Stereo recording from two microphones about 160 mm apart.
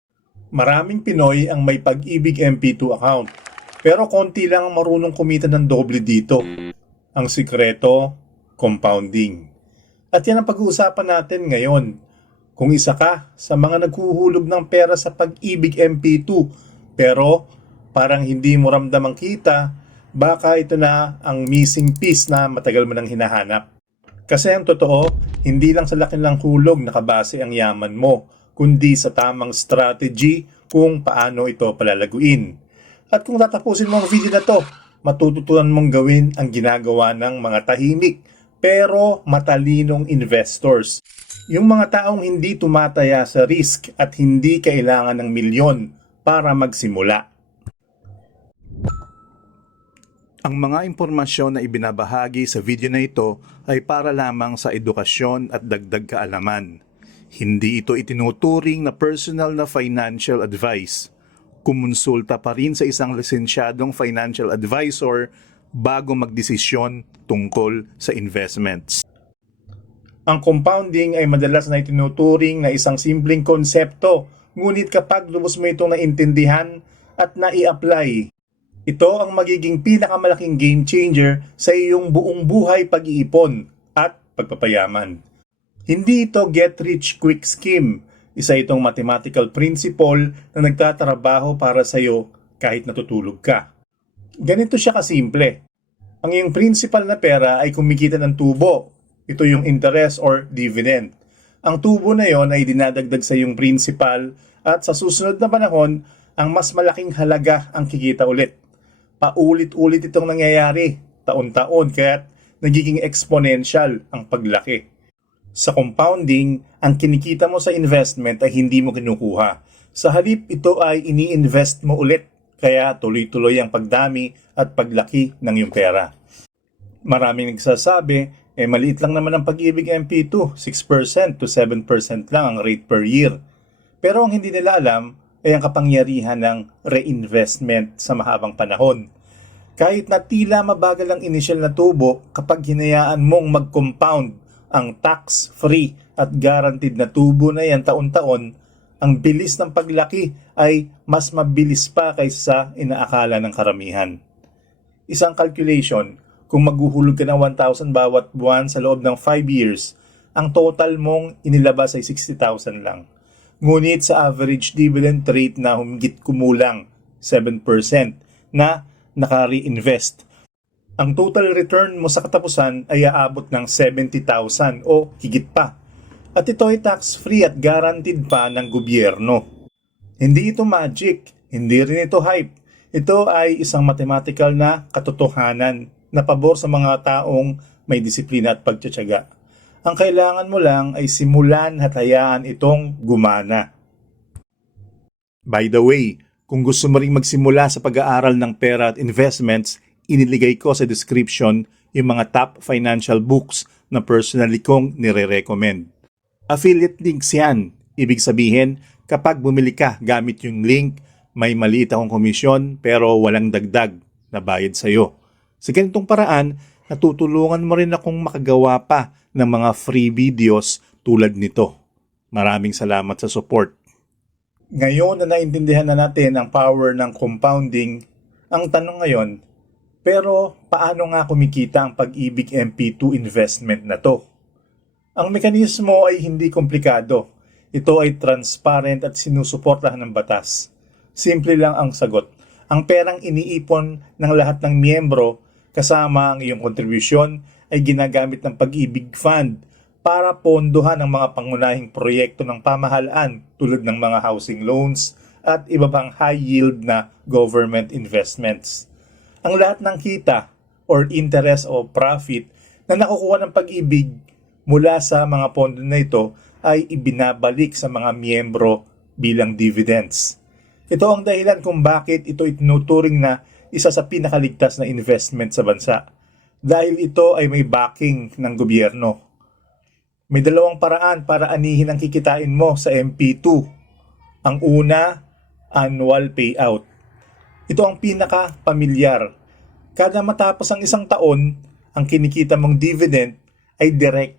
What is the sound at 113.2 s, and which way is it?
A man's voice, 55° right (ahead or behind).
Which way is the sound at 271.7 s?
55° right (ahead or behind).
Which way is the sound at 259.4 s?
55° right (ahead or behind).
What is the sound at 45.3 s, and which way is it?
Speech, 55° right (ahead or behind).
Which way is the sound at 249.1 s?
55° right (ahead or behind).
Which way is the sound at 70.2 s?
55° right (ahead or behind).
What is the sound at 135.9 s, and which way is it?
Speech, 50° right (ahead or behind).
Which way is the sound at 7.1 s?
60° right (ahead or behind).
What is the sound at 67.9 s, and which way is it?
Speech, 80° left.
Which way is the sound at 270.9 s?
55° right (ahead or behind).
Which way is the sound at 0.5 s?
60° right (ahead or behind).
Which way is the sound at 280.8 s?
55° right (ahead or behind).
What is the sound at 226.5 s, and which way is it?
A man's voice, 50° right (ahead or behind).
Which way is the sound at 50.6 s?
70° left (ahead or behind).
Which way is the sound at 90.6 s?
60° right (ahead or behind).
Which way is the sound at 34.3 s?
60° right (ahead or behind).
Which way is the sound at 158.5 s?
55° right (ahead or behind).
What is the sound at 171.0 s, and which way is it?
Speech, 55° right (ahead or behind).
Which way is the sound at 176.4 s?
55° right (ahead or behind).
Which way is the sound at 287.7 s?
55° right (ahead or behind).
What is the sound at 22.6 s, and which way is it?
A man's voice, 60° right (ahead or behind).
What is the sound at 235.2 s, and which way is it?
A man's voice, 55° right (ahead or behind).